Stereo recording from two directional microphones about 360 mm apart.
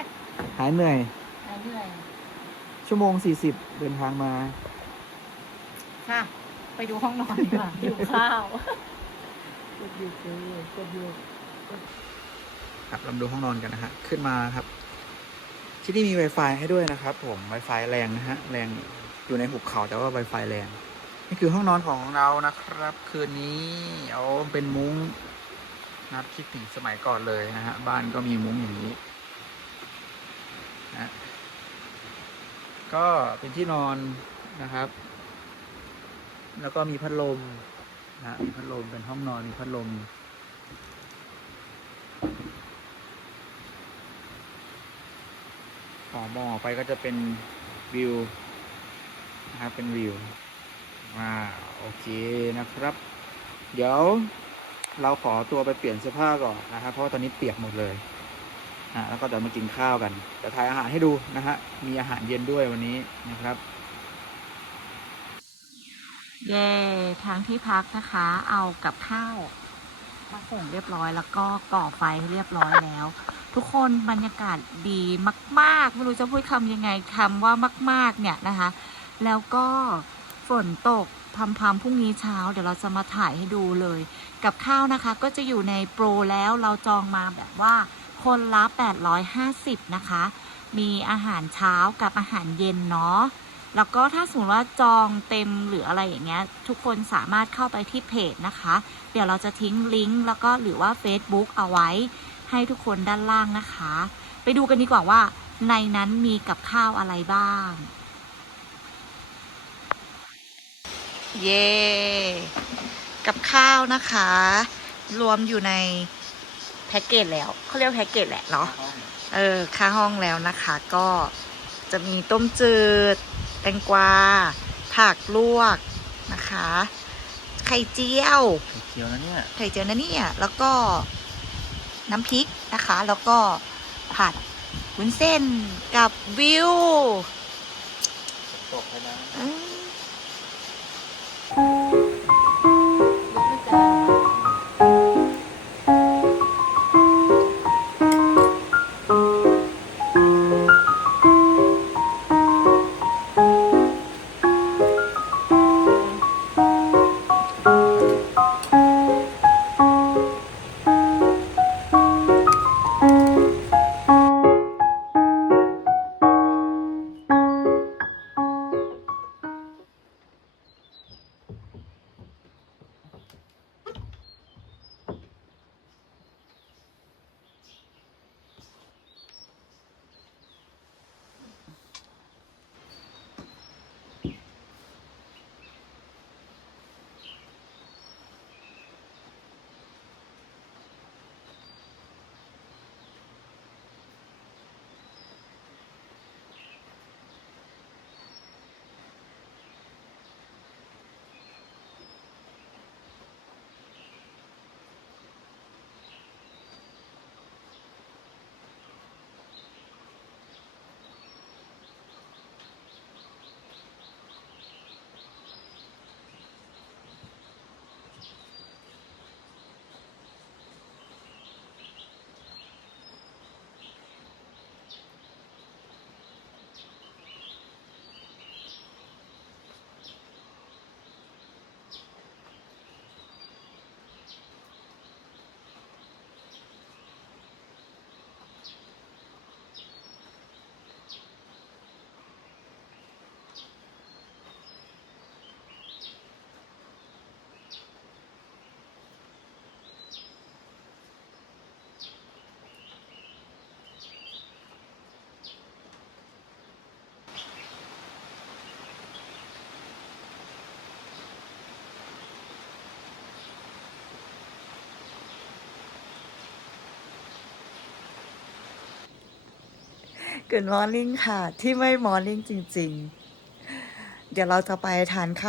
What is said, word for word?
หายเหนื่อยหายเหนื่อยชั่วโมงสี่สิบเดินทางมาค่ะไปดูห้องนอนดีกว่าหิวข้าวกดอยู่กดอยู่ครับเราดูห้องนอนกันนะฮะขึ้นมาครับที่นี่มี Wi-Fi ให้ด้วยนะครับผม Wi-Fi แรงนะฮะแรงอยู่ในหุบเขาแต่ว่า Wi-Fi แรงนี่คือห้องนอนของเรานะครับคืนนี้เอาเป็นมุ้งนับคิดถึงสมัยก่อนเลยนะฮะบ้านก็มีมุ้งอย่างนี้นะก็เป็นที่นอนนะครับแล้วก็มีพัดลมนะมีพัดลมเป็นห้องนอนมีพัดลมพอมองออกไปก็จะเป็นวิวนะครับเป็นวิวอ่าโอเคนะครับเดี๋ยวเราขอตัวไปเปลี่ยนเสื้อผ้าก่อนนะครับเพราะว่าตอนนี้เปียกหมดเลยอ่าแล้วก็เดี๋ยวมากินข้าวกันจะถ่ายอาหารให้ดูนะฮะมีอาหารเย็นด้วยวันนี้นะครับเย่ทางที่พักนะคะเอากับข้าวมาส่งเรียบร้อยแล้วก็ก่อไฟเรียบร้อยแล้วทุกคนบรรยากาศดีมากๆไม่รู้จะพูดคำยังไงคำว่ามากๆเนี่ยนะคะแล้วก็ฝนตกพรำๆพรุ่งนี้เช้าเดี๋ยวเราจะมาถ่ายให้ดูเลยกับข้าวนะคะก็จะอยู่ในโปรแล้วเราจองมาแบบว่าคนละแปดร้อยห้าสิบนะคะมีอาหารเช้ากับอาหารเย็นเนาะแล้วก็ถ้าสมมติว่าจองเต็มหรืออะไรอย่างเงี้ยทุกคนสามารถเข้าไปที่เพจนะคะเดี๋ยวเราจะทิ้งลิงก์แล้วก็หรือว่า Facebook เอาไว้ให้ทุกคนด้านล่างนะคะไปดูกันดีกว่าว่าในนั้นมีกับข้าวอะไรบ้างเย่กับข้าวนะคะรวมอยู่ในแพ็กเกจแล้วเขาเรียกแพ็กเกจแหละเนาะเออค่าห้องแล้วนะคะก็จะมีต้มจืดแตงกวาผักลวกนะคะไข่เจียวไข่เจียวนะเนี่ยไข่เจียวนะเนี่ยแล้วก็น้ำพริกนะคะแล้วก็ผัดวุ้นเส้นกับวิวตกไปนะGood morning ค่ะที่ไม่ morning จริงๆเดี๋ยวเราจะไปทานข้าว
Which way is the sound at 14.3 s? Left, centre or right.
Centre.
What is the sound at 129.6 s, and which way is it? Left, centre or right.
Speech, centre.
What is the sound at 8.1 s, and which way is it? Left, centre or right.
Speech, centre.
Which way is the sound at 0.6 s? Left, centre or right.
Centre.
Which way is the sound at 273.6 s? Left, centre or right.
Centre.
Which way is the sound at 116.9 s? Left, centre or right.
Centre.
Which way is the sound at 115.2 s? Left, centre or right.
Centre.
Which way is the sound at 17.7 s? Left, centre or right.
Centre.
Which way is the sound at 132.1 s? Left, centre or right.
Centre.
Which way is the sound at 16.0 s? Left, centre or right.
Centre.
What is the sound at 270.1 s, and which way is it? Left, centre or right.
Speech, centre.